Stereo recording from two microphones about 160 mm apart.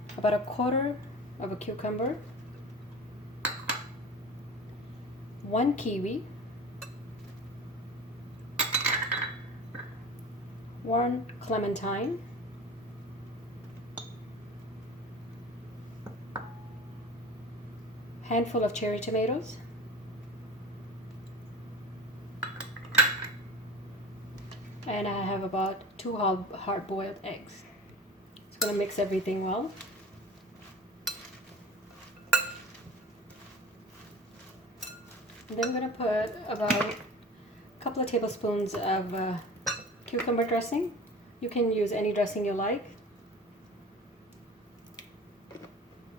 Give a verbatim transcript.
about a quarter of a cucumber, one kiwi, one clementine, handful of cherry tomatoes, and I have about two hard-boiled eggs. It's going to mix everything well. And then I'm going to put about a couple of tablespoons of uh, cucumber dressing. You can use any dressing you like.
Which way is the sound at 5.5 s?
45° left (ahead or behind).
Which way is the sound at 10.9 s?
45° left (ahead or behind).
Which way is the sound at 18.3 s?
45° left (ahead or behind).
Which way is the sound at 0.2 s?
35° left (ahead or behind).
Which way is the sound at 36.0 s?
35° left (ahead or behind).